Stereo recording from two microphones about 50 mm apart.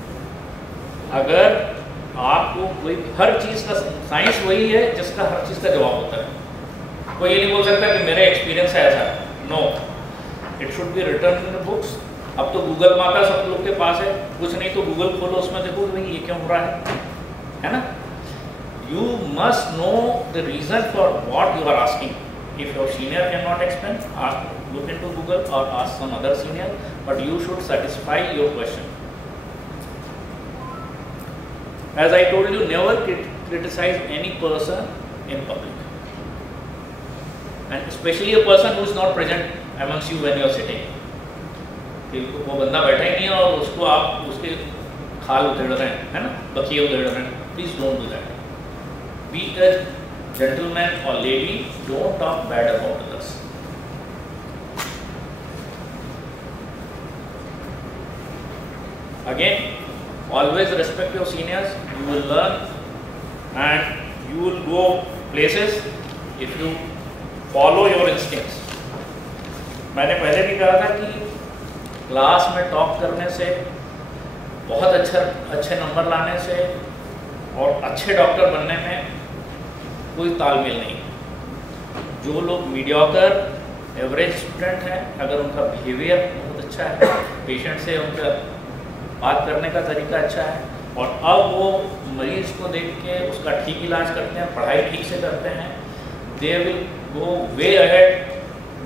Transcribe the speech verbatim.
अगर आपको कोई, हर चीज़ का साइंस वही है जिसका हर चीज़ का जवाब होता है। कोई ये नहीं बोल सकता कि मेरा एक्सपीरियंस है ऐसा, no, it should be written in books. अब तो गूगल माता सब लोग के पास है, कुछ नहीं तो गूगल खोलो, उसमें देखो भाई ये क्यों हो रहा है, है ना। You must know the reason for what you are asking. If your senior can not explain, ask look into Google और ask some other senior, but you should satisfy your question. As I told you, never criticise any person in public, and especially a person who is not present amongst you when you are sitting। वो बंदा बैठा ही नहीं है और उसको आप उसके खाल उधेड़ रहे हैं, है ना, बकिए उधेड़ रहे हैं, please don't do that. Be a gentleman और lady, don't talk bad about others. Again, always respect your seniors, you will learn and you will go places if you follow your instincts. मैंने पहले भी कहा था कि class में top करने से, बहुत अच्छा अच्छे नंबर लाने से और अच्छे डॉक्टर बनने में कोई तालमेल नहीं। जो लोग मीडियोकर एवरेज स्टूडेंट हैं, अगर उनका बिहेवियर बहुत अच्छा है, पेशेंट से उनका बात करने का तरीका अच्छा है और अब वो मरीज़ को देख के उसका ठीक इलाज करते हैं, पढ़ाई ठीक से करते हैं, they will go way ahead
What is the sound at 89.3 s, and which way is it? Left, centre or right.
A man's voice, centre.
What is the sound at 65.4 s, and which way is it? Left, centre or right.
A man's voice, centre.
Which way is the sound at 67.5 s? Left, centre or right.
Centre.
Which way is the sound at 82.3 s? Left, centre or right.
Centre.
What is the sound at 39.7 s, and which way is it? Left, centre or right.
A man's voice, centre.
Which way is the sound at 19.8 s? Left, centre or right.
Centre.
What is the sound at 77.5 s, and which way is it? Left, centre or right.
A man's voice, centre.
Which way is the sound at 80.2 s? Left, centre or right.
Centre.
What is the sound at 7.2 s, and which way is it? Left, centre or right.
A man's voice, centre.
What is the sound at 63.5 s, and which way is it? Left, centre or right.
A man's voice, centre.